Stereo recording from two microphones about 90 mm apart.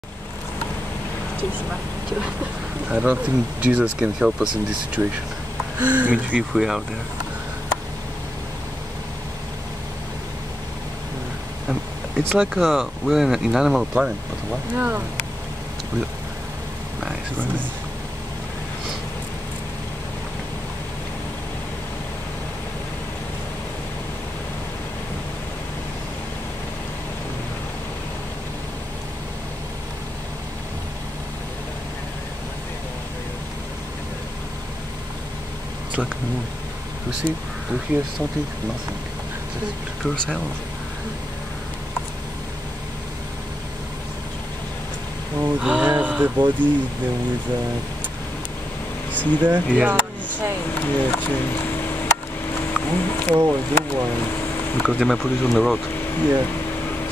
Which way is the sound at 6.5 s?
5° right (ahead or behind).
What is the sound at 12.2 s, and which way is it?
Speech, 20° right (ahead or behind).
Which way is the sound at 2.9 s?
15° right (ahead or behind).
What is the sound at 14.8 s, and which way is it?
Speech, 25° right (ahead or behind).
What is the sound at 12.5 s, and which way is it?
Speech, centre (ahead or behind).